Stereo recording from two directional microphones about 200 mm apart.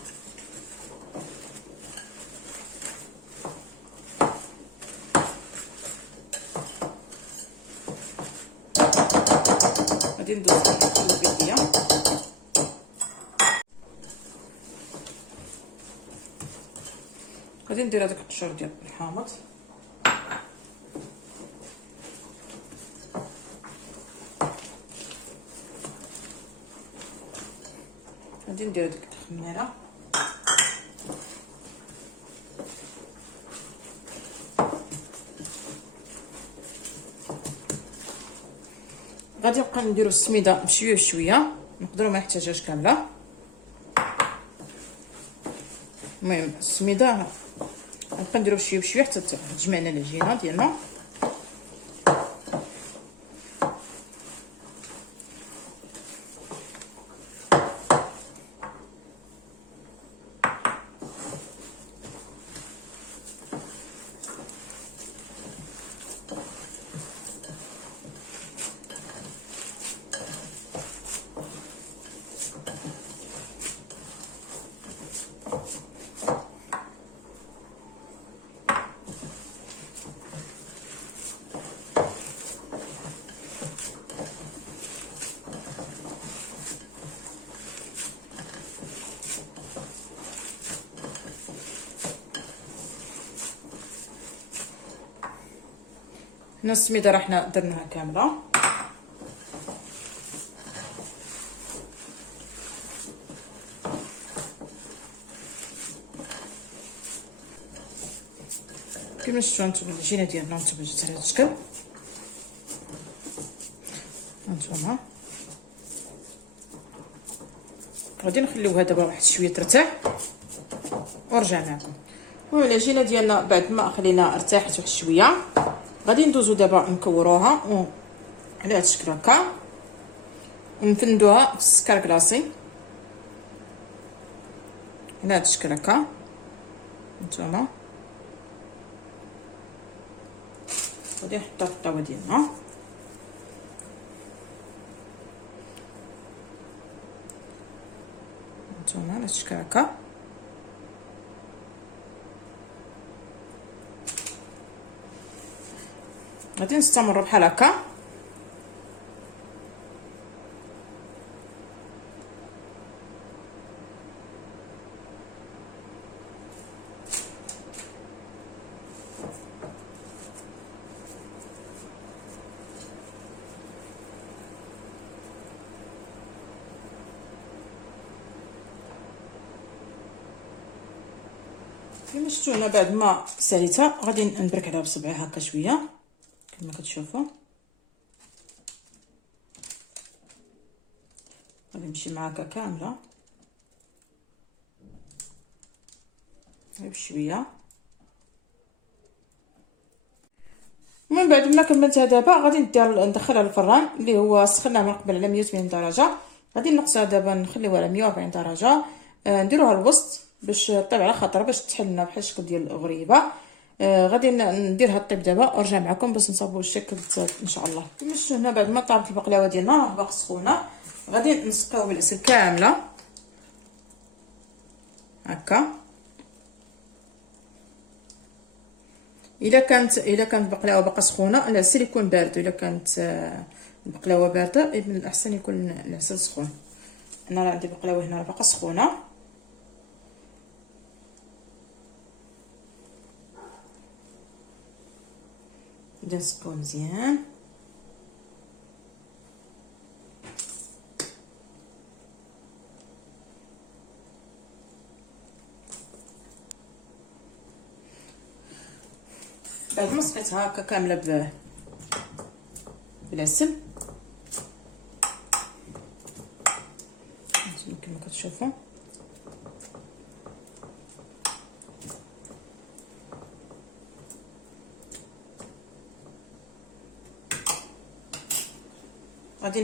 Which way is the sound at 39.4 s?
40° left (ahead or behind).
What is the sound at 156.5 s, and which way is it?
A woman's voice, 45° left (ahead or behind).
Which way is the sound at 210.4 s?
45° left (ahead or behind).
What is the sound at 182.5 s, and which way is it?
Speech, 35° left (ahead or behind).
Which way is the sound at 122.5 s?
35° left (ahead or behind).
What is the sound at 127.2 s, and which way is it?
A woman's voice, 40° left (ahead or behind).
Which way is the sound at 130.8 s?
45° left (ahead or behind).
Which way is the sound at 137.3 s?
55° left (ahead or behind).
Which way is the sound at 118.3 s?
55° left (ahead or behind).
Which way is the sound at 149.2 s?
60° left (ahead or behind).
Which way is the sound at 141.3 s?
40° left (ahead or behind).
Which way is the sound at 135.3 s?
55° left (ahead or behind).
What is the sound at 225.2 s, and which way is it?
Speech, 55° left (ahead or behind).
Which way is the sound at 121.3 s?
60° left (ahead or behind).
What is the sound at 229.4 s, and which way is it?
A woman's voice, 50° left (ahead or behind).